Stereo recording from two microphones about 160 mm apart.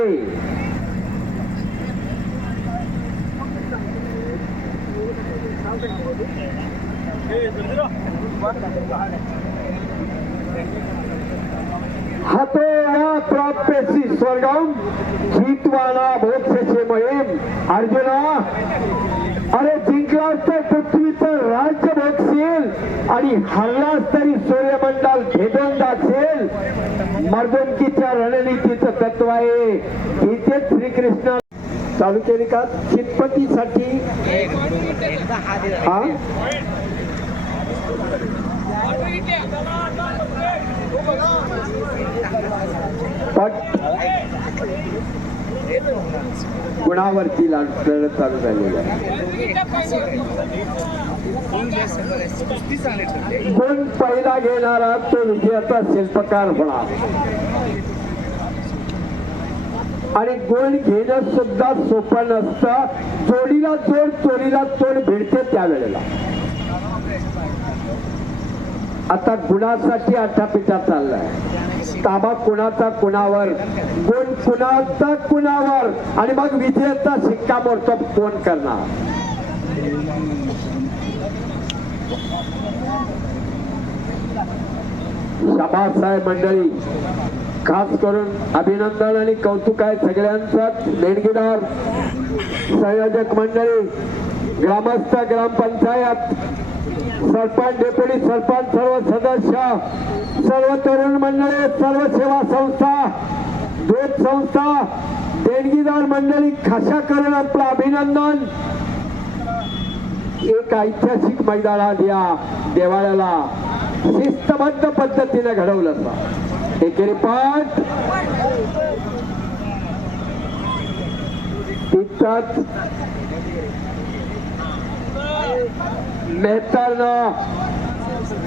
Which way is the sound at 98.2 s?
10° right (ahead or behind).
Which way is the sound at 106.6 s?
15° right (ahead or behind).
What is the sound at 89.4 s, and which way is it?
A man's voice, 15° right (ahead or behind).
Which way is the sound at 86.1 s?
15° right (ahead or behind).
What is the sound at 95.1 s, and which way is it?
A man's voice, 10° right (ahead or behind).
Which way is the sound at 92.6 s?
10° right (ahead or behind).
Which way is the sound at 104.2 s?
10° right (ahead or behind).